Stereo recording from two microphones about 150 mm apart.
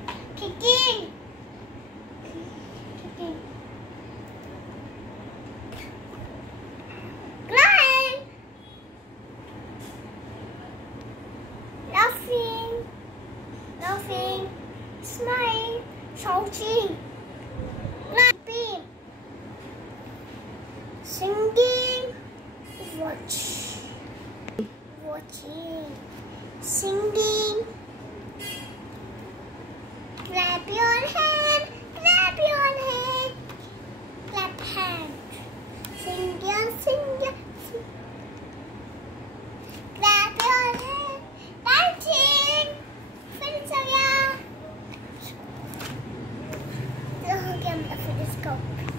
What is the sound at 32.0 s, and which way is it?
Children playing, 15° right (ahead or behind).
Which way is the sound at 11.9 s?
20° right (ahead or behind).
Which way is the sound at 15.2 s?
15° right (ahead or behind).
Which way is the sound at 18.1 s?
15° right (ahead or behind).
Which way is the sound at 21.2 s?
20° right (ahead or behind).